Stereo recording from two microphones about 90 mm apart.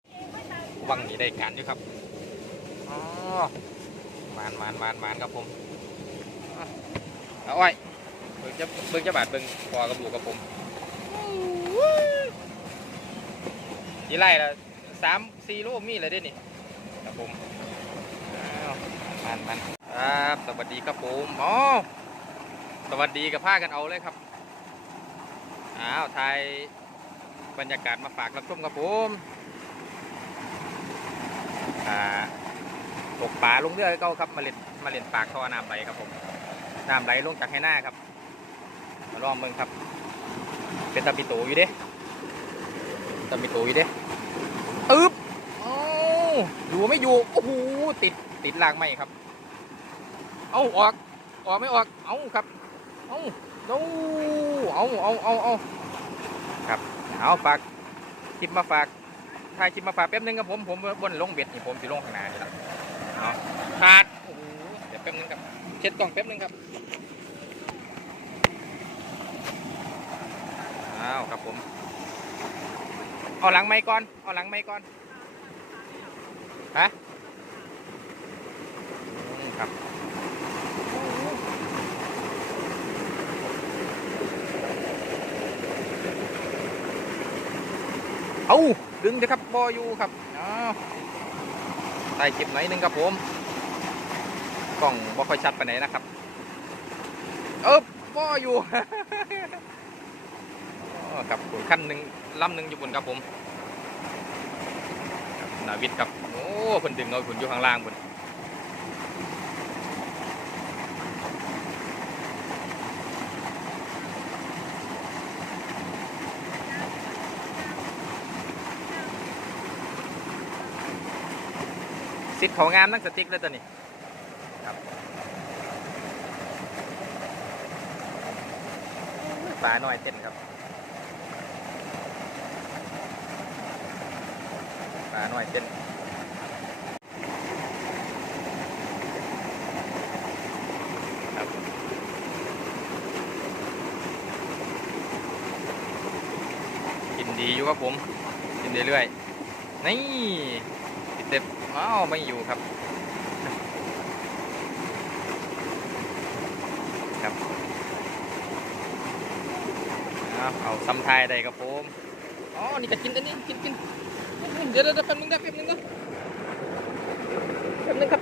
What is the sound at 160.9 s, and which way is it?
Speech, 20° right (ahead or behind).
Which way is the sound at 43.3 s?
45° right (ahead or behind).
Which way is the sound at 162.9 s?
60° right (ahead or behind).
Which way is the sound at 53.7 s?
40° right (ahead or behind).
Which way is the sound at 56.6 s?
25° right (ahead or behind).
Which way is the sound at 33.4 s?
25° right (ahead or behind).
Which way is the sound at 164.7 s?
65° right (ahead or behind).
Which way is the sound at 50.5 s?
60° right (ahead or behind).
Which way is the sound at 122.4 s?
30° right (ahead or behind).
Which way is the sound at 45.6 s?
50° right (ahead or behind).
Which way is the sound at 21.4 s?
15° right (ahead or behind).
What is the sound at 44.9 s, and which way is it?
Boat, 35° right (ahead or behind).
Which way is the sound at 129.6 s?
40° right (ahead or behind).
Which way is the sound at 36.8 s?
30° right (ahead or behind).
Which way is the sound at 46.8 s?
45° right (ahead or behind).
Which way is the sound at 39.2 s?
35° right (ahead or behind).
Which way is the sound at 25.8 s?
5° right (ahead or behind).